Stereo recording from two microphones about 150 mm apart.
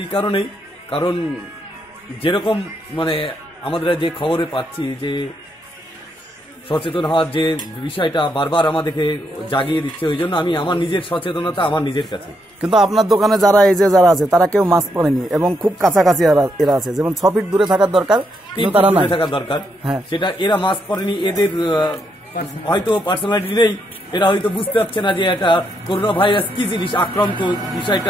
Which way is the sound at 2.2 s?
35° left (ahead or behind).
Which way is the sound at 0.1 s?
40° left (ahead or behind).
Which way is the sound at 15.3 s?
Centre (ahead or behind).